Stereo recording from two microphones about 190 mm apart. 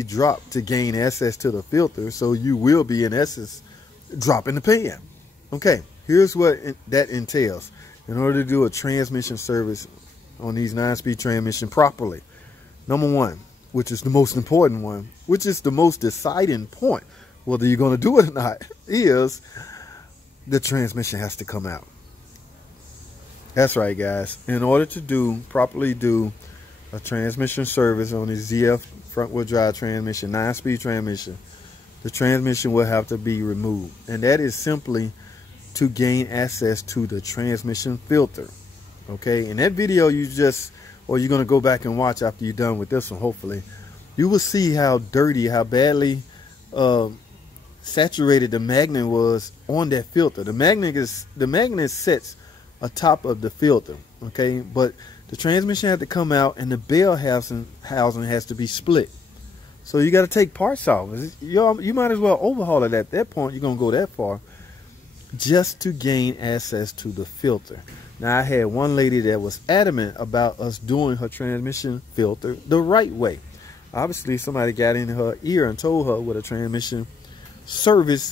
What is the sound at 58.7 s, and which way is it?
Speech, 25° left (ahead or behind).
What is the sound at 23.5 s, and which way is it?
Speech, 10° left (ahead or behind).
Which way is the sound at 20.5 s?
15° left (ahead or behind).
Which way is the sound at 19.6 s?
15° left (ahead or behind).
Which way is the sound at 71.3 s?
10° left (ahead or behind).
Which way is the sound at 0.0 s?
15° left (ahead or behind).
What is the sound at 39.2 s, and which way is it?
Speech, 20° left (ahead or behind).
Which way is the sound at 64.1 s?
5° left (ahead or behind).